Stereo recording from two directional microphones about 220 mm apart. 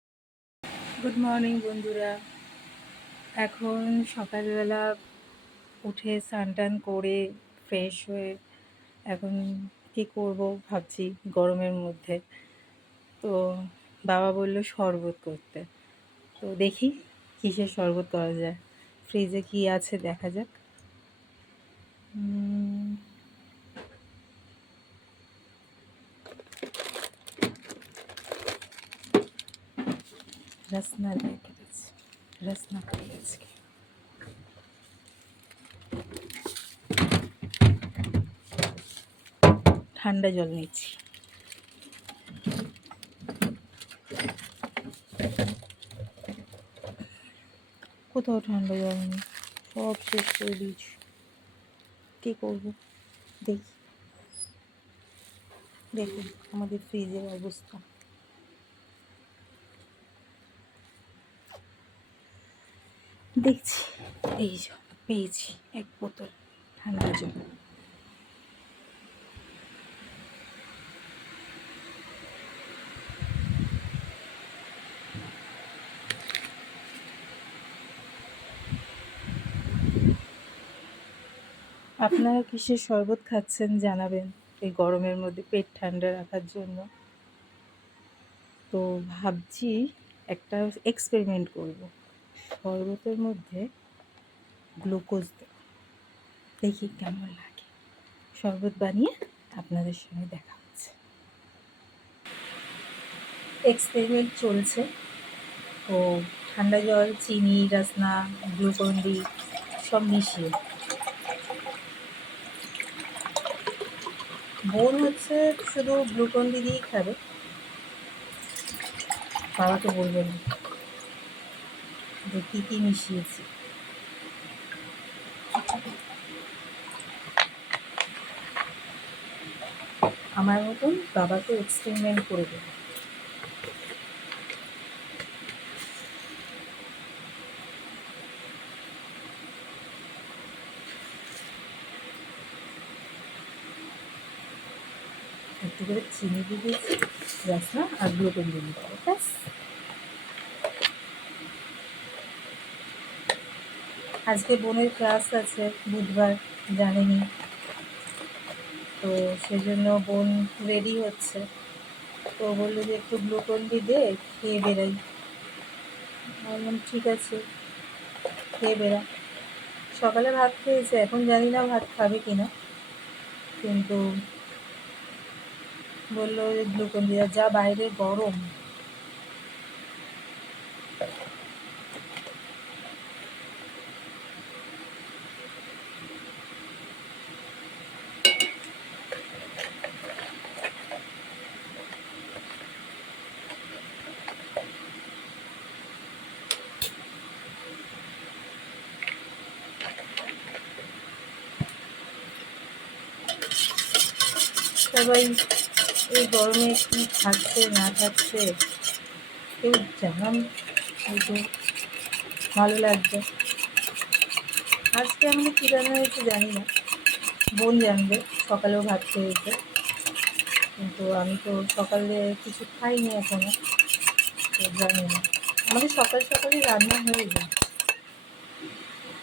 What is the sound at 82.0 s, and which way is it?
A woman's voice, 10° left (ahead or behind).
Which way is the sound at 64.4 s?
20° left (ahead or behind).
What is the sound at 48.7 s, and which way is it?
Speech, 35° right (ahead or behind).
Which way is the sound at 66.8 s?
15° left (ahead or behind).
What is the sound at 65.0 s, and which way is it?
A woman's voice, 5° left (ahead or behind).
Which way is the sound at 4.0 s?
5° left (ahead or behind).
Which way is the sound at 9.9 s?
5° left (ahead or behind).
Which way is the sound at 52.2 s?
5° left (ahead or behind).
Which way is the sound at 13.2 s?
Centre (ahead or behind).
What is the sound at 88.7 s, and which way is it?
A woman's voice, 15° left (ahead or behind).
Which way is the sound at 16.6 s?
10° left (ahead or behind).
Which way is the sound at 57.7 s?
15° left (ahead or behind).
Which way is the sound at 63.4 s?
15° left (ahead or behind).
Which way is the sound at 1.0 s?
5° left (ahead or behind).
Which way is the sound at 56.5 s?
5° left (ahead or behind).